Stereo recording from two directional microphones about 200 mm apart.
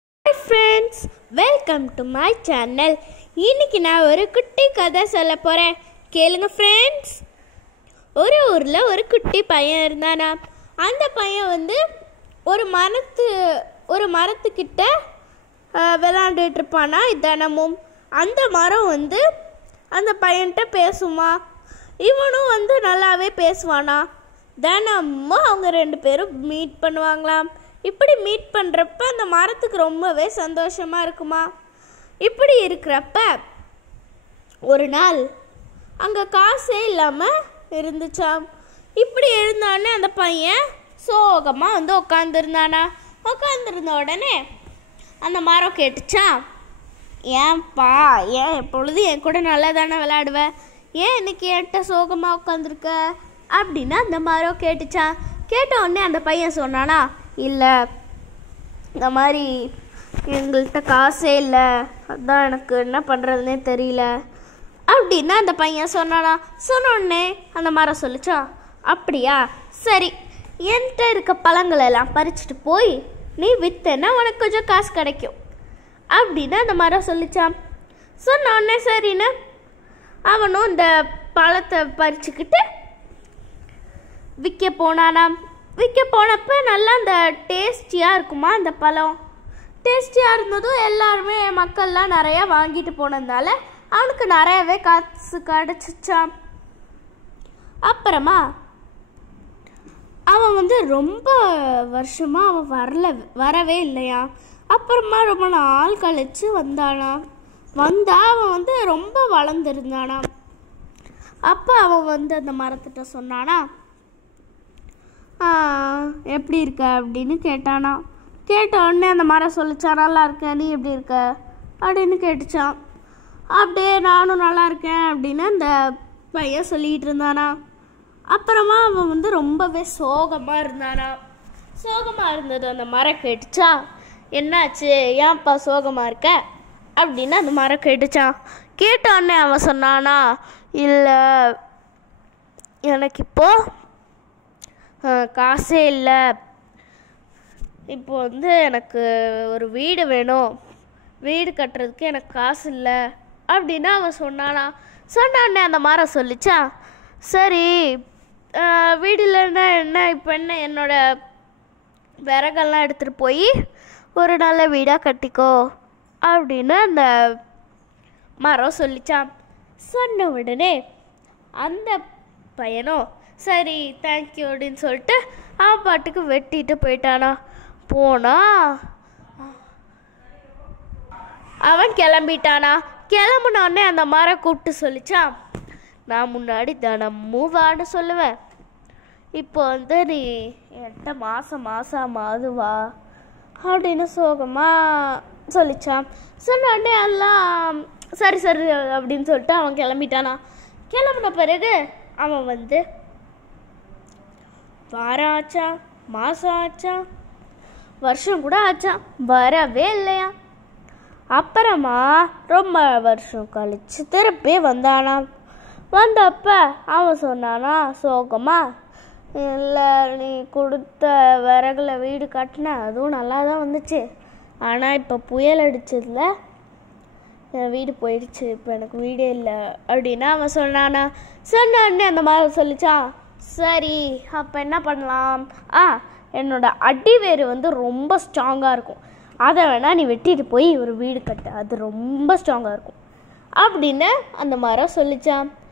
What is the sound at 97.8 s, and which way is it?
Speech, 25° left (ahead or behind).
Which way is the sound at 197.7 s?
Centre (ahead or behind).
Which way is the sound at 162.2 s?
45° left (ahead or behind).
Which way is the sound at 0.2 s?
40° left (ahead or behind).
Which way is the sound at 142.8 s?
55° left (ahead or behind).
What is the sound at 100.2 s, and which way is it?
A woman's voice, 40° left (ahead or behind).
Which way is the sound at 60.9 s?
5° left (ahead or behind).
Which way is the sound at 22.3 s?
35° left (ahead or behind).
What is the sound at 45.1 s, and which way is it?
A woman's voice, 35° left (ahead or behind).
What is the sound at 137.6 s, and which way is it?
A woman's voice, 40° left (ahead or behind).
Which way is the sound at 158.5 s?
45° left (ahead or behind).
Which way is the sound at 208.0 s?
20° left (ahead or behind).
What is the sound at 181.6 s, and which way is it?
A woman's voice, 45° left (ahead or behind).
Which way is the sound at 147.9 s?
35° left (ahead or behind).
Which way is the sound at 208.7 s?
10° right (ahead or behind).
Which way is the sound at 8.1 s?
40° left (ahead or behind).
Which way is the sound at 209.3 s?
5° left (ahead or behind).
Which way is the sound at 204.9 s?
30° left (ahead or behind).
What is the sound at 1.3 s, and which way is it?
A woman's voice, 35° left (ahead or behind).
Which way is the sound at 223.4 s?
20° left (ahead or behind).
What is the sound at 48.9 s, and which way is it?
A woman's voice, 50° left (ahead or behind).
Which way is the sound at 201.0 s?
25° left (ahead or behind).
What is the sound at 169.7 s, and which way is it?
A woman's voice, 20° left (ahead or behind).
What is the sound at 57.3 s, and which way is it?
A woman's voice, 15° left (ahead or behind).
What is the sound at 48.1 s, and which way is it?
A woman's voice, 25° left (ahead or behind).